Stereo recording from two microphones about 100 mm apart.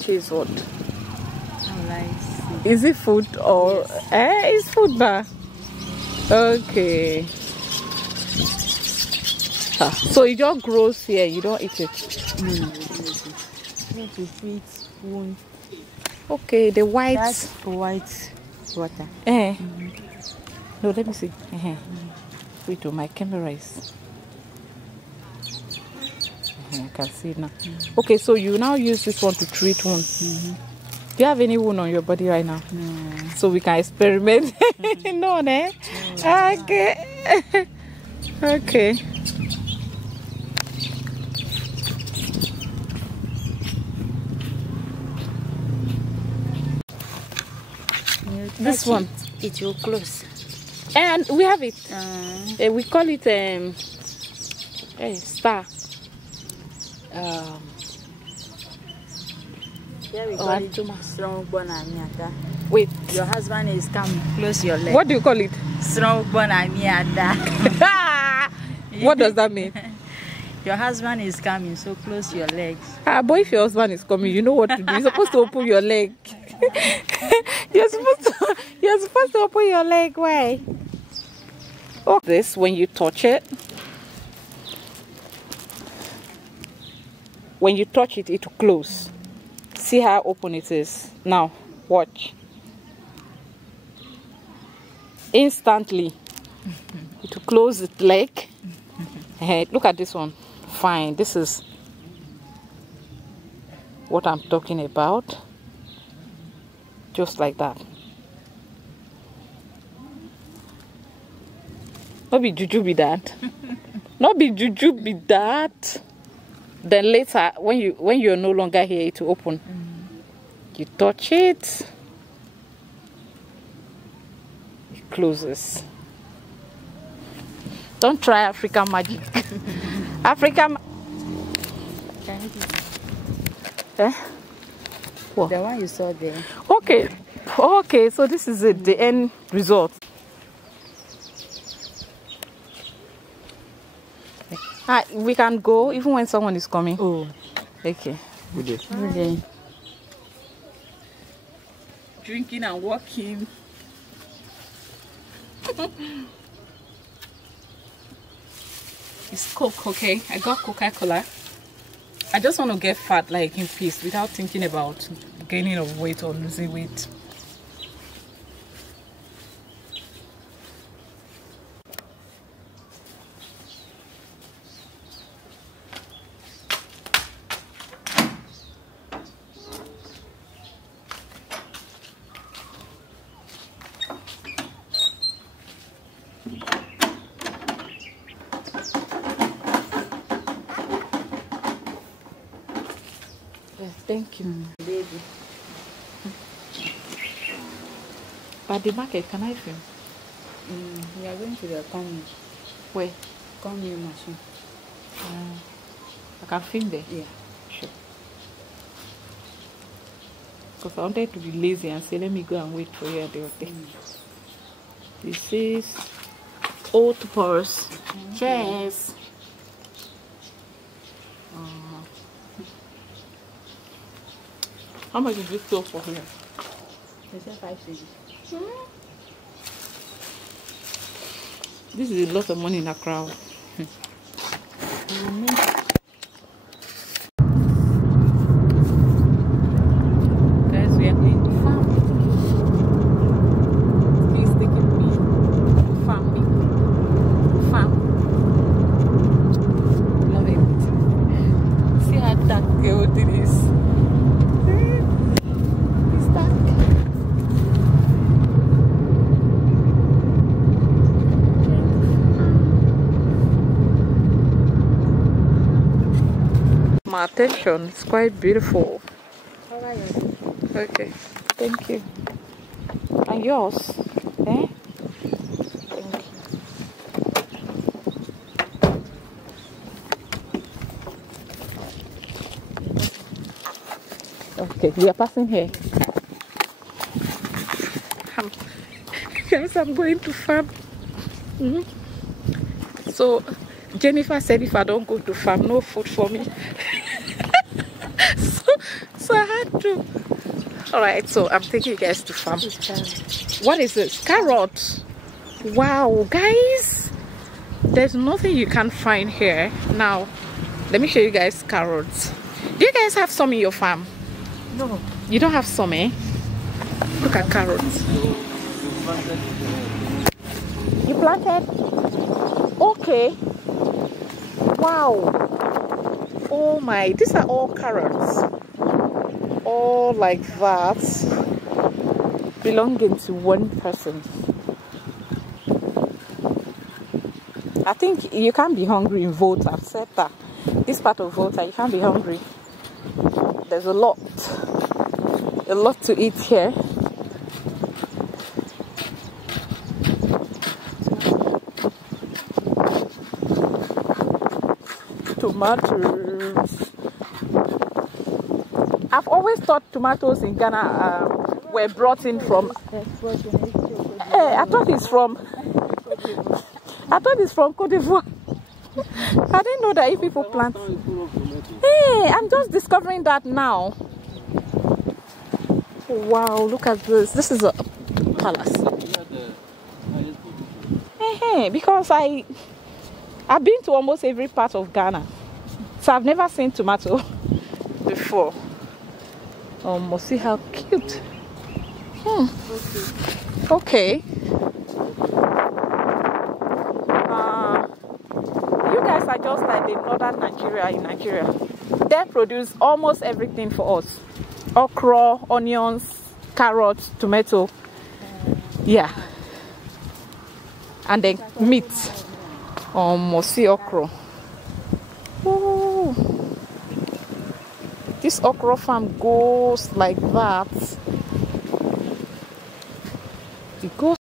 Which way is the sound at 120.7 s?
10° left (ahead or behind).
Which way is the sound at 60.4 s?
20° left (ahead or behind).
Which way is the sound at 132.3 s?
30° left (ahead or behind).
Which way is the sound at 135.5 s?
35° left (ahead or behind).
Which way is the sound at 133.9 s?
20° left (ahead or behind).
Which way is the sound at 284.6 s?
40° left (ahead or behind).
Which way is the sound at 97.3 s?
Centre (ahead or behind).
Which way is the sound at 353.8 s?
45° left (ahead or behind).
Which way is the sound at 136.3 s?
20° left (ahead or behind).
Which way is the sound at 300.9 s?
10° right (ahead or behind).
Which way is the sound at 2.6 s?
30° left (ahead or behind).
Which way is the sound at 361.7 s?
15° left (ahead or behind).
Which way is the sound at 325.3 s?
60° left (ahead or behind).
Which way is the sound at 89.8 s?
5° left (ahead or behind).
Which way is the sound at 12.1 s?
Centre (ahead or behind).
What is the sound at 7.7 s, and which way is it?
Bird, 20° left (ahead or behind).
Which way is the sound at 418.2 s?
Centre (ahead or behind).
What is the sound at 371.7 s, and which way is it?
Speech, 20° left (ahead or behind).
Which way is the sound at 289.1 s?
5° right (ahead or behind).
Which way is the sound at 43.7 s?
15° right (ahead or behind).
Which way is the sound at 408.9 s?
10° left (ahead or behind).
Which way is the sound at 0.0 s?
25° left (ahead or behind).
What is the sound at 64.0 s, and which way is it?
Speech, centre (ahead or behind).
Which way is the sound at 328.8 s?
65° left (ahead or behind).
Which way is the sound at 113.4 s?
30° left (ahead or behind).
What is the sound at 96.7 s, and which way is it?
Speech, 20° left (ahead or behind).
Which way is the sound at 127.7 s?
5° left (ahead or behind).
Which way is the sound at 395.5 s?
35° left (ahead or behind).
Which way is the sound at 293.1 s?
10° right (ahead or behind).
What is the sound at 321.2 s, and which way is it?
Speech, 40° left (ahead or behind).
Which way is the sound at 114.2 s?
10° left (ahead or behind).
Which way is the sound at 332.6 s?
15° left (ahead or behind).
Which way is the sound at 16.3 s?
Centre (ahead or behind).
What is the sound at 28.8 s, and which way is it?
Speech, 20° right (ahead or behind).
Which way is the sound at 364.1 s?
20° left (ahead or behind).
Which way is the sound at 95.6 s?
10° left (ahead or behind).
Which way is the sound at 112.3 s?
10° left (ahead or behind).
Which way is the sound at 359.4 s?
15° left (ahead or behind).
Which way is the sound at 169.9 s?
10° right (ahead or behind).